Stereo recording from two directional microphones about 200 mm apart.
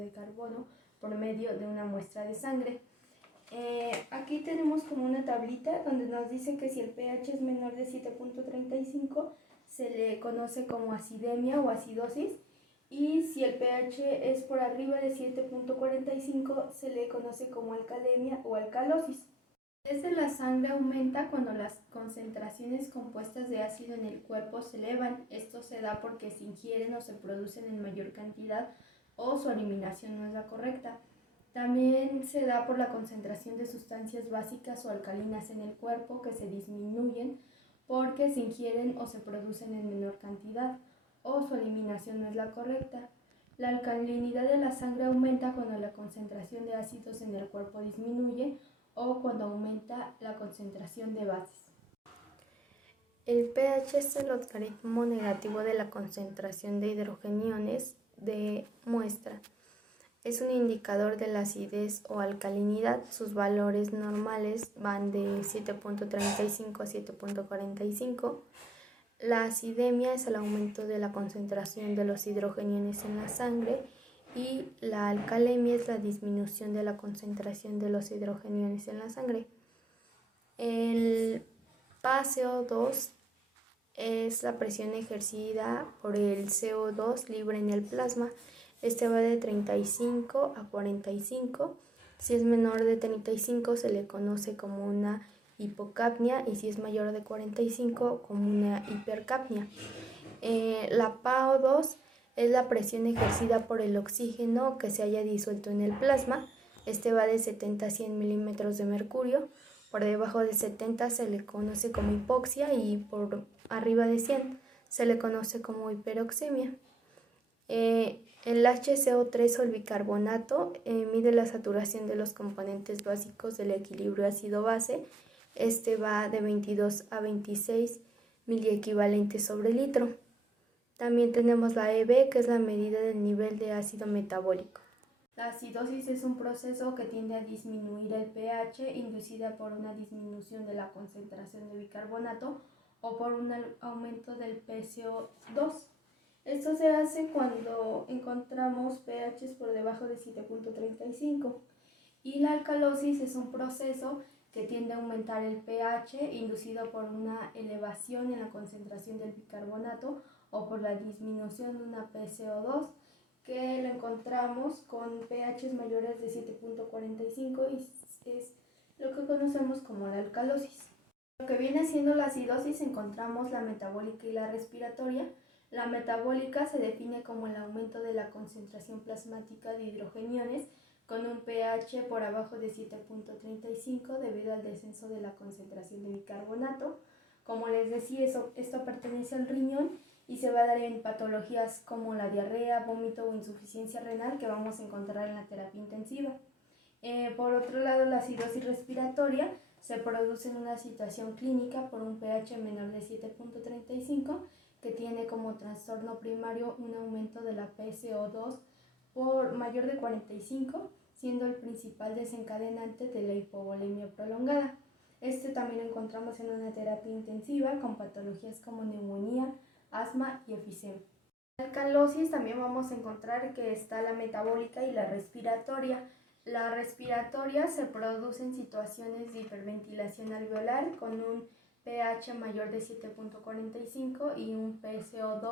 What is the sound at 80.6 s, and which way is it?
A woman's voice, 5° left (ahead or behind).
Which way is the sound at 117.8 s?
5° left (ahead or behind).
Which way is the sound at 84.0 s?
5° left (ahead or behind).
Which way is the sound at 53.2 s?
5° left (ahead or behind).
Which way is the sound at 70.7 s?
5° left (ahead or behind).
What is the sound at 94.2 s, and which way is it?
A woman's voice, 5° left (ahead or behind).